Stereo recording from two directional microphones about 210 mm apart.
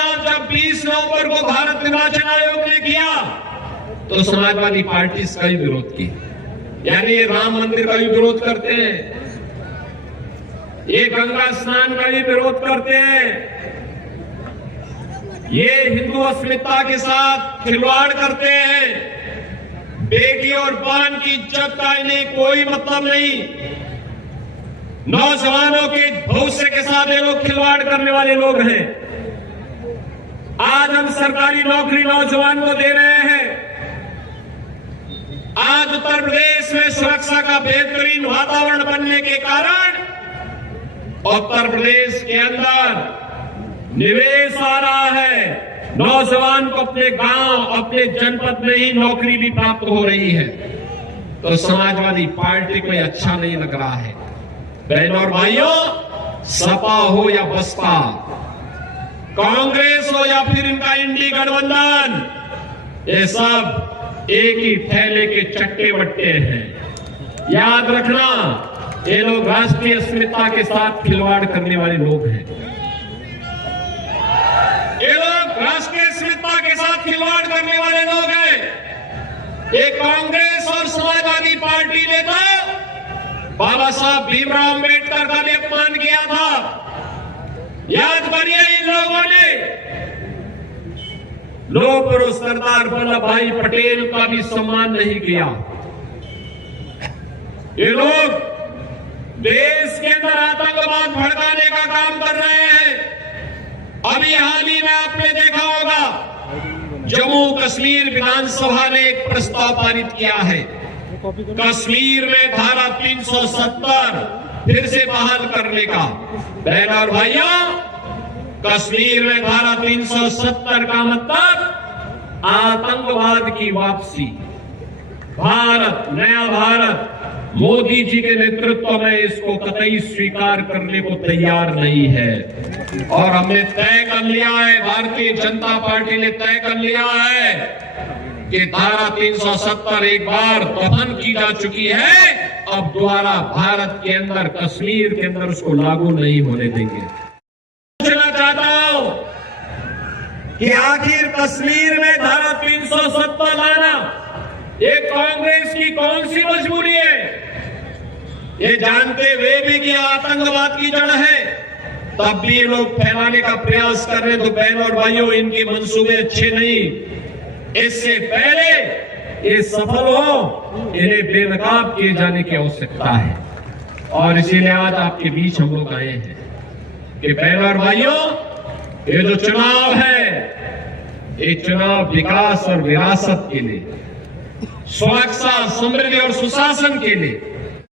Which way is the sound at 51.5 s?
35° left (ahead or behind).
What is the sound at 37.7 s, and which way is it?
Chant, 35° left (ahead or behind).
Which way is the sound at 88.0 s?
35° left (ahead or behind).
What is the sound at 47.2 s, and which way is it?
A man's voice, 35° left (ahead or behind).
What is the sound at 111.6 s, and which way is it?
Speech, 35° left (ahead or behind).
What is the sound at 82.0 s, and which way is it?
A man's voice, 35° left (ahead or behind).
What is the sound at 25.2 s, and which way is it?
Chant, 35° left (ahead or behind).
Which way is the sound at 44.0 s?
35° left (ahead or behind).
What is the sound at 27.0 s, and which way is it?
Chant, 35° left (ahead or behind).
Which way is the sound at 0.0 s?
35° left (ahead or behind).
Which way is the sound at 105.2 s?
35° left (ahead or behind).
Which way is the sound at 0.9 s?
35° left (ahead or behind).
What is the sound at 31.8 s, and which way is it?
Chant, 35° left (ahead or behind).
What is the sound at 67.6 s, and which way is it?
A man's voice, 35° left (ahead or behind).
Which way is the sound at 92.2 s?
35° left (ahead or behind).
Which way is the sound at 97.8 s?
35° left (ahead or behind).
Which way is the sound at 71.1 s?
40° left (ahead or behind).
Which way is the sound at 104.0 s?
10° left (ahead or behind).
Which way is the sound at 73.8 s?
50° right (ahead or behind).